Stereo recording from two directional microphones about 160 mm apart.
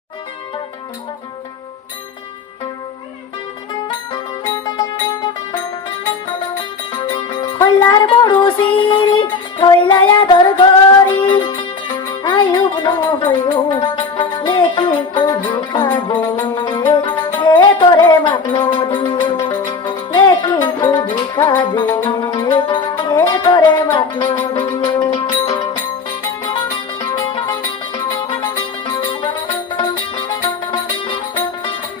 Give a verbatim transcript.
কইলার বড় সিরি কইলায়া দর গরি আয়ুব ন হইও লেখি তবু কাগে এ তোরে মাগনো দিও লেখি তবু কাগে এ তোরে মাগনো দিও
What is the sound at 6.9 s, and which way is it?
Music, 30° left (ahead or behind).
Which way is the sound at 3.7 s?
30° left (ahead or behind).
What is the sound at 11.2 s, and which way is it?
Music, 30° left (ahead or behind).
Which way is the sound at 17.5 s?
30° left (ahead or behind).